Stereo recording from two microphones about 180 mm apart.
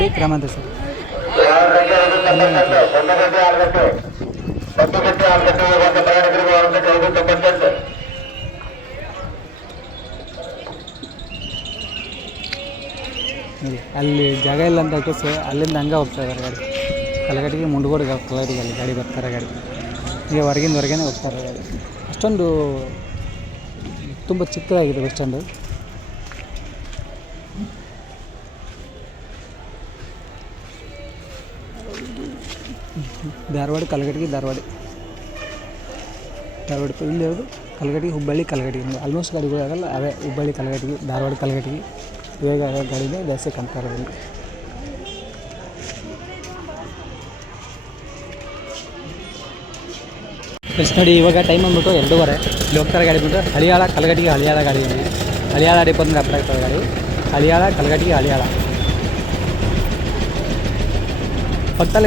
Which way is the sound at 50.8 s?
35° left (ahead or behind).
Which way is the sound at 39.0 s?
25° left (ahead or behind).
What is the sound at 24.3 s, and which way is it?
Speech, 30° left (ahead or behind).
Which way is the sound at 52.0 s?
25° left (ahead or behind).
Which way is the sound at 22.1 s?
30° left (ahead or behind).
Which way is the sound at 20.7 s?
10° left (ahead or behind).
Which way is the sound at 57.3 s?
20° left (ahead or behind).